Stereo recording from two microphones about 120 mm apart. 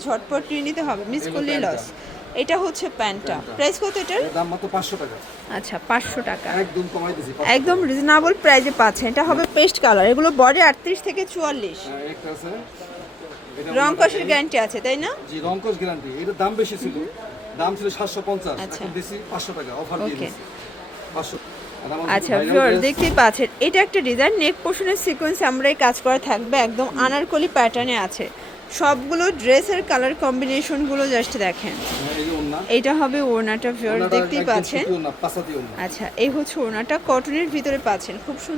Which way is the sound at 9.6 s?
50° left (ahead or behind).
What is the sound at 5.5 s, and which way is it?
A woman's voice, 5° left (ahead or behind).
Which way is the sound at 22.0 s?
10° left (ahead or behind).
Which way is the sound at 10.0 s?
35° left (ahead or behind).